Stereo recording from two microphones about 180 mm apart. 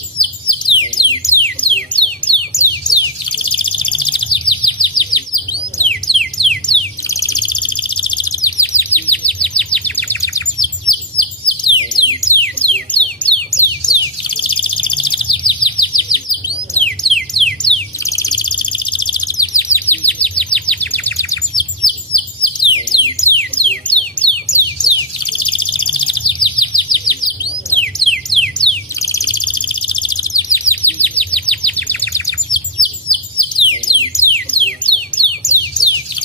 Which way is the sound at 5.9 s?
Centre (ahead or behind).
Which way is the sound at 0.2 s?
25° left (ahead or behind).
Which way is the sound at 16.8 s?
Centre (ahead or behind).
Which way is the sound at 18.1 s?
20° left (ahead or behind).